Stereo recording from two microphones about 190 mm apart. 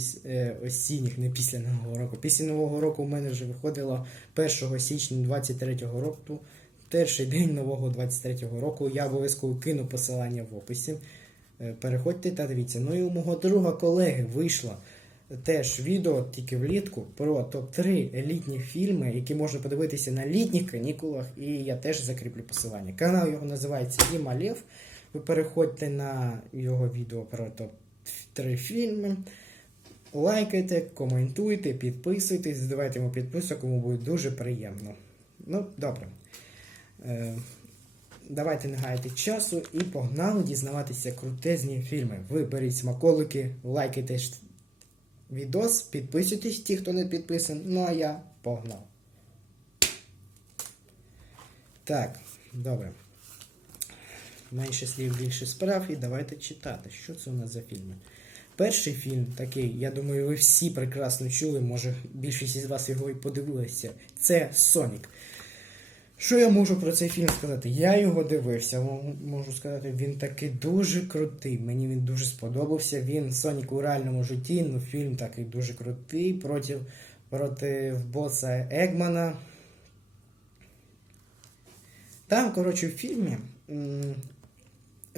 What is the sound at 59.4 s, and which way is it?
Speech, 10° left (ahead or behind).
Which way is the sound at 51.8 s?
10° left (ahead or behind).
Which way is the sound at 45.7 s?
10° left (ahead or behind).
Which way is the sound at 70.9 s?
10° left (ahead or behind).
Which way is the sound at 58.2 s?
10° left (ahead or behind).